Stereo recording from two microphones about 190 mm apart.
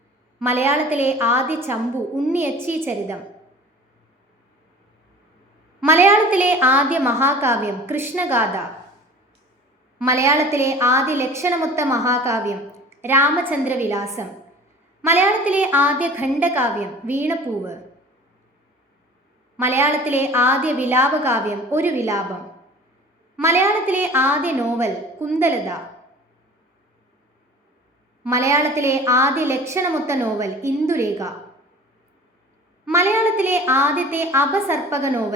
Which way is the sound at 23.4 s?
15° right (ahead or behind).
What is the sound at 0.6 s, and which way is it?
A woman's voice, 10° right (ahead or behind).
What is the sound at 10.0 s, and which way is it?
A woman's voice, 15° right (ahead or behind).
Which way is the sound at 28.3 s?
15° right (ahead or behind).